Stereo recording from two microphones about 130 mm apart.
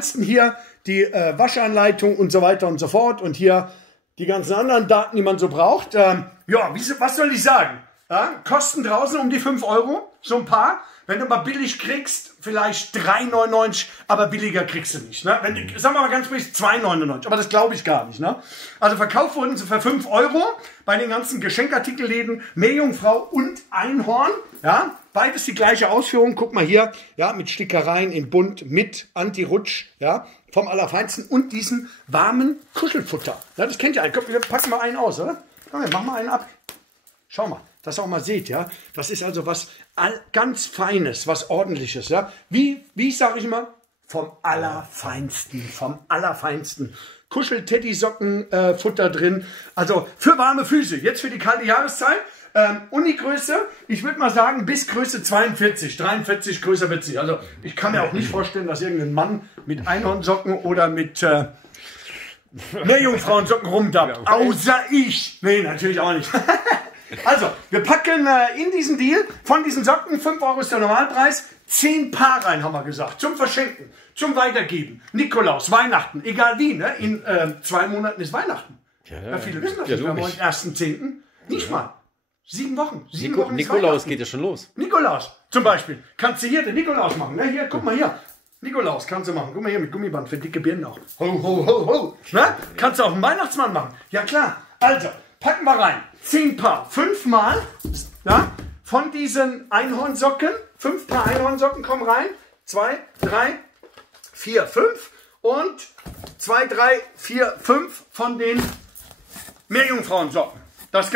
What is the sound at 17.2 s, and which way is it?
Speech, 30° right (ahead or behind).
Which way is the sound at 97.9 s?
20° right (ahead or behind).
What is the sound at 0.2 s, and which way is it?
Speech, 90° left.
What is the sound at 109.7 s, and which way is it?
Speech, centre (ahead or behind).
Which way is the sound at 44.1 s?
20° right (ahead or behind).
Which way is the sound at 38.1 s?
55° right (ahead or behind).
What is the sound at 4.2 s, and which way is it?
Speech, 70° left (ahead or behind).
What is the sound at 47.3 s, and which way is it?
Speech, 45° right (ahead or behind).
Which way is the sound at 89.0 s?
Centre (ahead or behind).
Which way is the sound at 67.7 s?
20° right (ahead or behind).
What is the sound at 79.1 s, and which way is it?
Speech, 5° right (ahead or behind).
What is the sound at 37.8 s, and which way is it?
Speech, 35° right (ahead or behind).